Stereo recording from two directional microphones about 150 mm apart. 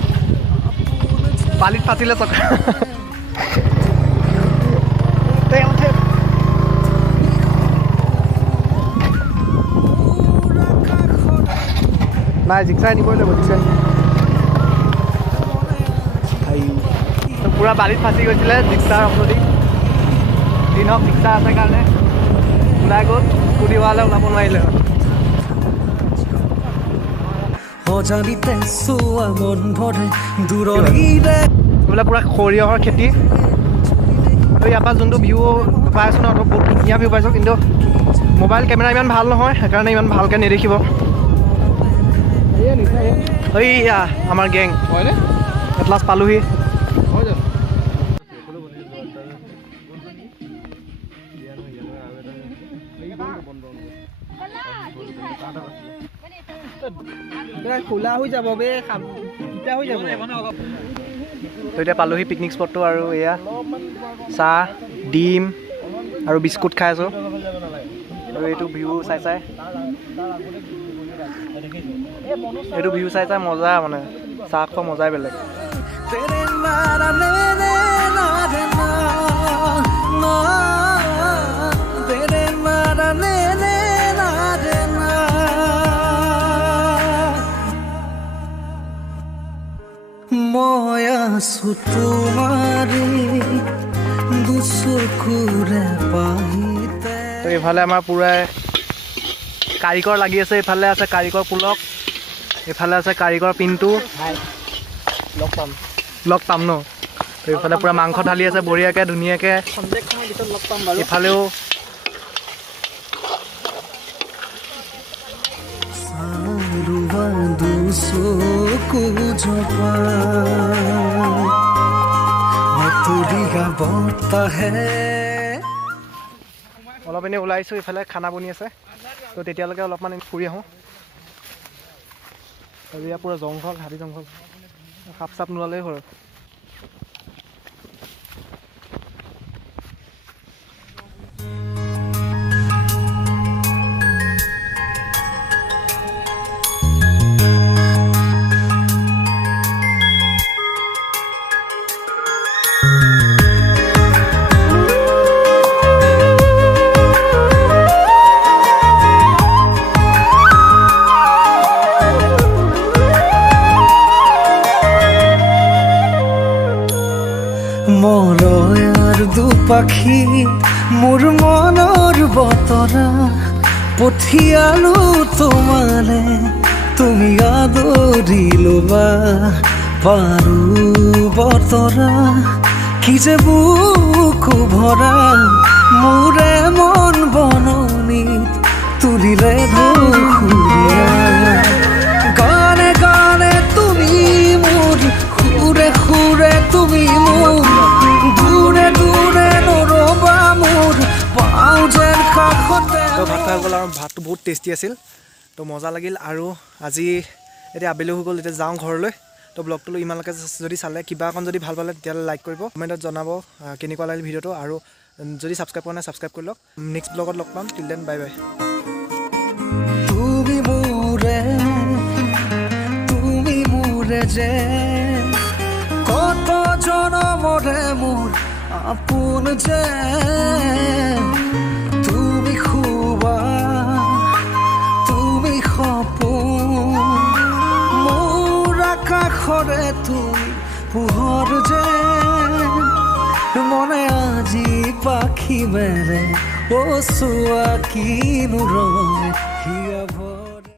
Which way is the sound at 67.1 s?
40° right (ahead or behind).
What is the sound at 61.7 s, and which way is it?
Speech, 5° right (ahead or behind).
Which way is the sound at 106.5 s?
20° right (ahead or behind).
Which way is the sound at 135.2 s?
20° right (ahead or behind).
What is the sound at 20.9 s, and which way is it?
Speech, 10° right (ahead or behind).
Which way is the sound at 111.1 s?
Centre (ahead or behind).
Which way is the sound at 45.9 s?
5° right (ahead or behind).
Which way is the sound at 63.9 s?
30° right (ahead or behind).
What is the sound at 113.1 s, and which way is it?
Stir, 30° left (ahead or behind).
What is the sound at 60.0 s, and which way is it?
Speech, 65° left (ahead or behind).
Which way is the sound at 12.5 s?
10° right (ahead or behind).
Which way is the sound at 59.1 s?
Centre (ahead or behind).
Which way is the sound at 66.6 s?
5° left (ahead or behind).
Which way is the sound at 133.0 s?
35° right (ahead or behind).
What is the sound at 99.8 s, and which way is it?
Speech, 5° right (ahead or behind).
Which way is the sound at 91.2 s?
Centre (ahead or behind).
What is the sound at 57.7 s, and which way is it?
Speech, 65° right (ahead or behind).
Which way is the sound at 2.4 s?
15° right (ahead or behind).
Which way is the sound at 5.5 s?
10° right (ahead or behind).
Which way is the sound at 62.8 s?
15° right (ahead or behind).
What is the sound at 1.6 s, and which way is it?
Speech, 25° right (ahead or behind).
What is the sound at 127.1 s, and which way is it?
Speech, 10° right (ahead or behind).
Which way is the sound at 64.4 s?
5° right (ahead or behind).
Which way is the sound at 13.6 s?
Centre (ahead or behind).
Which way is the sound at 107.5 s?
15° right (ahead or behind).